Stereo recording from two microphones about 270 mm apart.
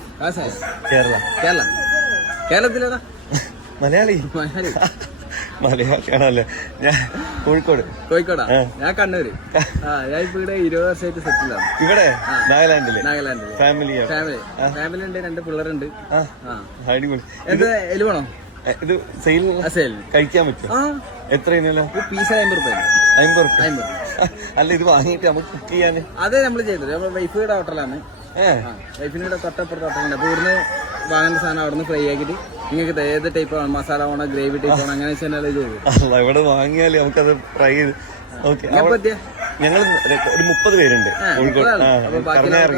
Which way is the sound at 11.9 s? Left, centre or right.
Right.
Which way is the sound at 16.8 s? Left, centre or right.
Right.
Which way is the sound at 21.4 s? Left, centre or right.
Right.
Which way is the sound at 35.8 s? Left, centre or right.
Right.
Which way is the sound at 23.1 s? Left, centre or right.
Right.